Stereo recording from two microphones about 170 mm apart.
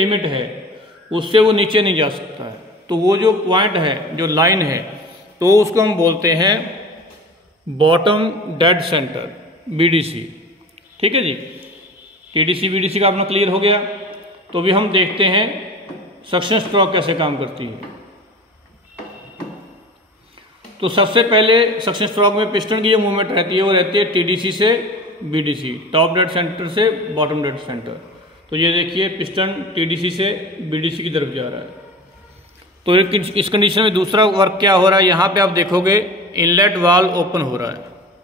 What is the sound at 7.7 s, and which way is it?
A man's voice, 30° right (ahead or behind).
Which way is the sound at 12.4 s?
30° right (ahead or behind).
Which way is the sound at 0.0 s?
30° right (ahead or behind).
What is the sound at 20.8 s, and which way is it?
A man's voice, 30° right (ahead or behind).